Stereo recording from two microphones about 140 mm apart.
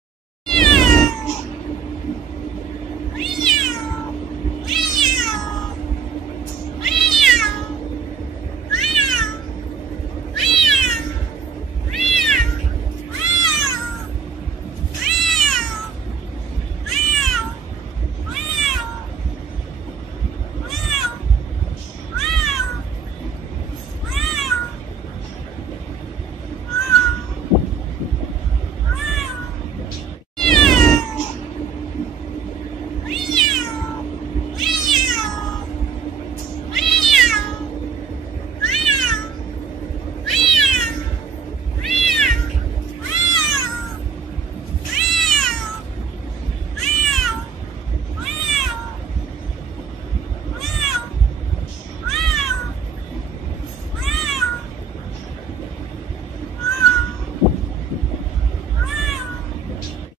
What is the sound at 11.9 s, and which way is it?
Cat, centre (ahead or behind).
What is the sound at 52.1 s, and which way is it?
Cat, centre (ahead or behind).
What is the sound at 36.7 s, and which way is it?
Cat, centre (ahead or behind).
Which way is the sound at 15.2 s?
5° left (ahead or behind).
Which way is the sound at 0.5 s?
5° left (ahead or behind).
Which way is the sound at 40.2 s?
Centre (ahead or behind).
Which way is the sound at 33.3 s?
Centre (ahead or behind).